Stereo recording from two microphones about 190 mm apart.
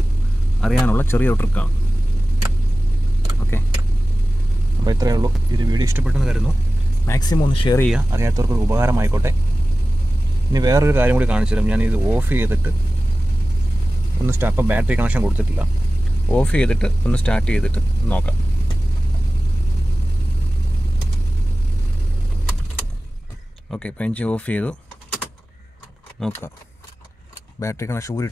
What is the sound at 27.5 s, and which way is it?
Speech, 15° left (ahead or behind).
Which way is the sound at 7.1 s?
20° left (ahead or behind).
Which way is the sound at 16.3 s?
5° left (ahead or behind).